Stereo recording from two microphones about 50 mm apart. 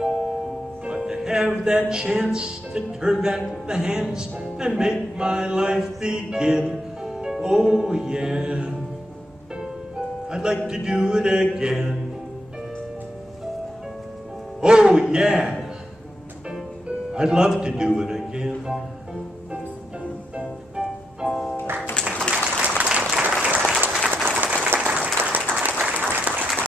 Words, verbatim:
But to have that chance to turn back the hands and make my life begin, oh yeah, I'd like to do it again. Oh yeah, I'd love to do it again.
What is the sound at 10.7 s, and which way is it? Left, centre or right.
Speech, centre.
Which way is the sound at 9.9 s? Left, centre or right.
Centre.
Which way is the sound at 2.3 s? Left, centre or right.
Centre.